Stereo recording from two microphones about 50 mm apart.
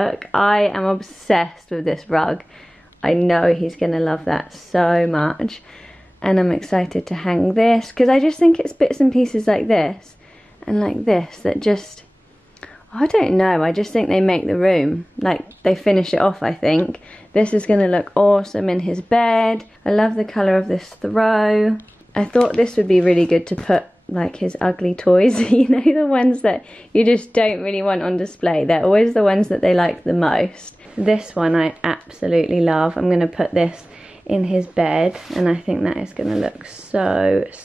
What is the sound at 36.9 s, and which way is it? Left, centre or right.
Speech, right.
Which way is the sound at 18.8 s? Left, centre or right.
Centre.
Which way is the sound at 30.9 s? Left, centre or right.
Centre.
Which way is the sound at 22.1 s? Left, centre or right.
Centre.